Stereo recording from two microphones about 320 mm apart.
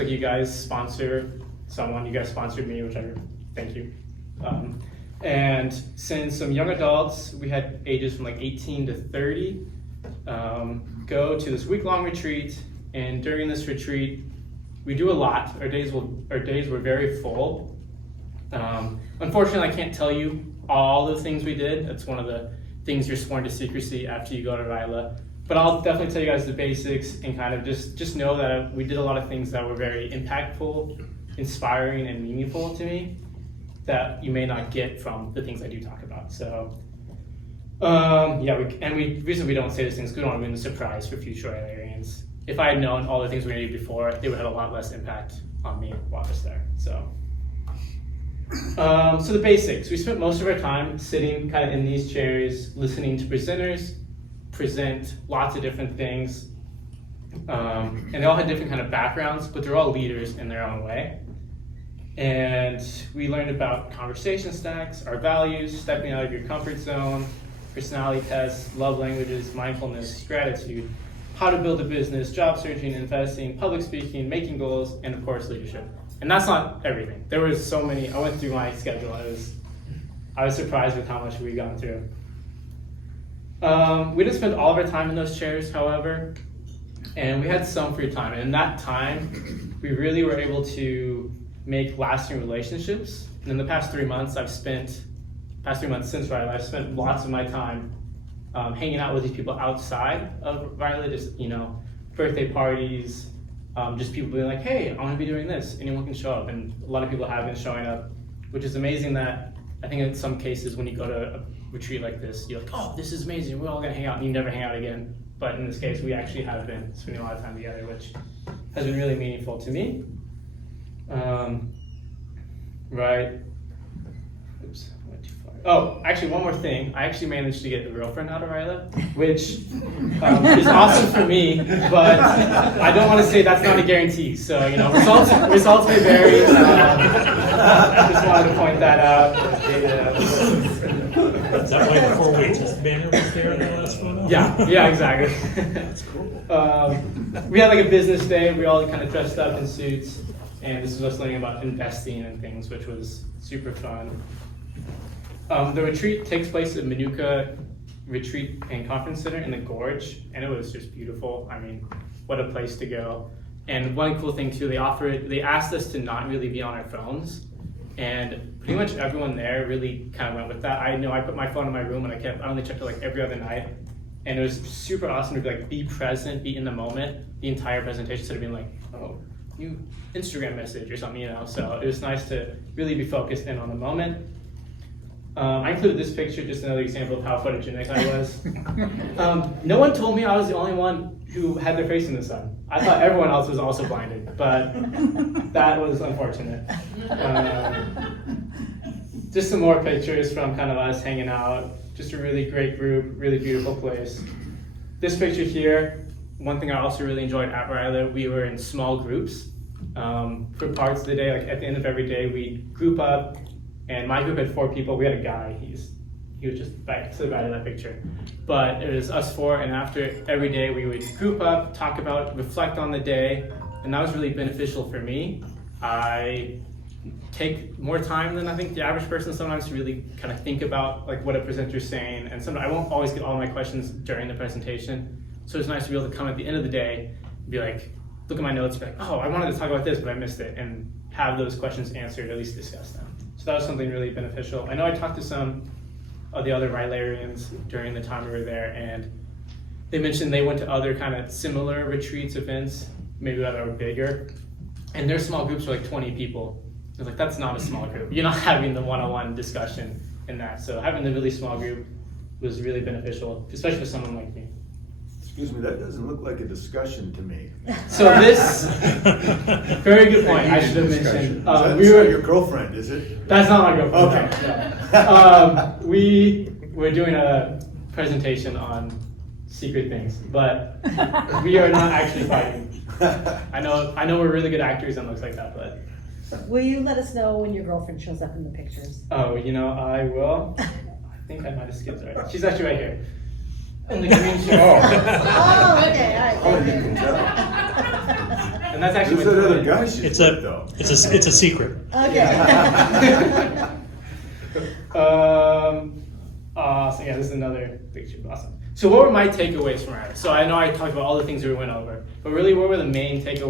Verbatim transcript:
You guys sponsor someone, you guys sponsored me, which I thank you. Um, and since some young adults, we had ages from like eighteen to thirty, um, go to this week-long retreat. And during this retreat, we do a lot. Our days will, our days were very full. Um, unfortunately, I can't tell you all the things we did. That's one of the things you're sworn to secrecy after you go to Ryla. But I'll definitely tell you guys the basics and kind of just, just know that we did a lot of things that were very impactful, inspiring, and meaningful to me that you may not get from the things I do talk about. So, um, yeah, we, and we, the reason we don't say these things is because we don't want to win the surprise for future Rylaarians. If I had known all the things we did before, they would have had a lot less impact on me while I was there. So, um, so the basics. We spent most of our time sitting kind of in these chairs, listening to presenters, present lots of different things, um, and they all had different kind of backgrounds, but they're all leaders in their own way. And we learned about conversation stacks, our values, stepping out of your comfort zone, personality tests, love languages, mindfulness, gratitude, how to build a business, job searching, investing, public speaking, making goals, and of course leadership. And that's not everything. There was so many. I went through my schedule. I was, I was surprised with how much we'd gone through. Um, we didn't spend all of our time in those chairs, however, and we had some free time. And in that time, we really were able to make lasting relationships. And in the past three months, I've spent, past three months since Ryla, I've spent lots of my time um, hanging out with these people outside of Ryla, just, you know, birthday parties, um, just people being like, hey, I want to be doing this. Anyone can show up. And a lot of people have been showing up, which is amazing that I think in some cases when you go to a retreat like this, you're like, oh, this is amazing, we're all gonna hang out, and you never hang out again. But in this case, we actually have been spending a lot of time together, which has been really meaningful to me. Um, right, oops, I went too far. Oh, actually one more thing, I actually managed to get a girlfriend out of Ryla, which um, is awesome for me, but I don't wanna say that's not a guarantee. So, you know, results, results may vary. Um, just wanted to point that out. Is that like before Waitress banner was there in the last photo? Yeah, yeah, exactly. That's cool. Um, we had like a business day. We all kind of dressed up in suits, and this was us learning about investing and things, which was super fun. Um, the retreat takes place at Manuka Retreat and Conference Center in the Gorge, and it was just beautiful. I mean, what a place to go. And one cool thing too, they offered, they asked us to not really be on our phones. And pretty much everyone there really kind of went with that. I know I put my phone in my room and I kept, I only checked it like every other night. And it was super awesome to be like, be present, be in the moment, the entire presentation, instead of being like, oh, you Instagram message or something, you know? So it was nice to really be focused in on the moment. Um, I included this picture, just another example of how photogenic I was. um, no one told me I was the only one who had their face in the sun. I thought everyone else was also blinded, but that was unfortunate. Um, just some more pictures from kind of us hanging out. Just a really great group, really beautiful place. This picture here, one thing I also really enjoyed at Ryler, we were in small groups. Um, for parts of the day, like at the end of every day, we group up. And my group had four people. We had a guy. He's he was just back to the right of that picture. But it was us four, and after every day we would group up, talk about, reflect on the day, and that was really beneficial for me. I take more time than I think the average person sometimes to really kind of think about like what a presenter's saying, and sometimes I won't always get all my questions during the presentation. So it's nice to be able to come at the end of the day and be like, look at my notes, be like, oh, I wanted to talk about this, but I missed it, and have those questions answered, or at least discuss them. So that was something really beneficial. I know I talked to some of the other Rylerians during the time we were there, and they mentioned they went to other kind of similar retreats, events, maybe that are bigger, and their small groups were like twenty people. I was like, that's not a small group. You're not having the one-on-one discussion in that. So having the really small group was really beneficial, especially for someone like me. Excuse me, that doesn't look like a discussion to me. So this, very good point, I should have mentioned. Um, that's we were, not your girlfriend, is it? That's not my girlfriend. Okay. No. um, we were doing a presentation on secret things, but we are not actually fighting. I know, I know we're really good actors and looks like that, but. Will you let us know when your girlfriend shows up in the pictures? Oh, you know, I will. I think I might have skipped her. She's actually right here. In the green shirt. Oh. oh, okay, all right. Oh, you can tell. And that's actually that other guy it's a though. It's a it's a secret. Okay. um. Awesome. Yeah, this is another picture. Awesome. So, what were my takeaways from it? So, I know I talked about all the things we went over, but really, what were the main takeaways?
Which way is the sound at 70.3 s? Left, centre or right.
Centre.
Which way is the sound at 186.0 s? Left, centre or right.
Centre.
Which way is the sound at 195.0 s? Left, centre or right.
Centre.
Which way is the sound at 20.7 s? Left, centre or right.
Centre.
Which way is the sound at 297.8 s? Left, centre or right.
Right.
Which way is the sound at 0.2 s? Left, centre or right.
Centre.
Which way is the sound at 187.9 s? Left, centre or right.
Right.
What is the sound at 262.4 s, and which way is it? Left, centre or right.
Speech, centre.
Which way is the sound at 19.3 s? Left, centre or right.
Centre.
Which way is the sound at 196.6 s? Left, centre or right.
Centre.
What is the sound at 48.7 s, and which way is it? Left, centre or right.
Speech, centre.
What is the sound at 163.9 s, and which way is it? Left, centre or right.
Speech, centre.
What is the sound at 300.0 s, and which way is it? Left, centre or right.
Speech, centre.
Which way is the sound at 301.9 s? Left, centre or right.
Right.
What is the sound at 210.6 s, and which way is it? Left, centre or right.
Speech, centre.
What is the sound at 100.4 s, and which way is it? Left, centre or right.
A man's voice, centre.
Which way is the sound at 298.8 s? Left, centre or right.
Centre.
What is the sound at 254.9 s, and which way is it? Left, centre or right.
Speech, centre.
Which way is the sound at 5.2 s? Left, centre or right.
Centre.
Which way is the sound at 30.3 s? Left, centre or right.
Centre.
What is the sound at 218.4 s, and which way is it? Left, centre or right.
Speech, centre.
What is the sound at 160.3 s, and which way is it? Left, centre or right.
Speech, centre.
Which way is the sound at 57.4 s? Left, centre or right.
Centre.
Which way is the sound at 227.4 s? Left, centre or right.
Centre.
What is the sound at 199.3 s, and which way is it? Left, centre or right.
Speech, centre.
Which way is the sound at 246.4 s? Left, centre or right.
Centre.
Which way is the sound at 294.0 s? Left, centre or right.
Centre.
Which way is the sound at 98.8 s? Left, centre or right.
Centre.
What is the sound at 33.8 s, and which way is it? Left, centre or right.
Speech, centre.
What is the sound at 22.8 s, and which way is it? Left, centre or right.
Speech, centre.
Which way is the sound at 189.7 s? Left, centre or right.
Centre.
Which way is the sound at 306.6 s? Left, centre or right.
Centre.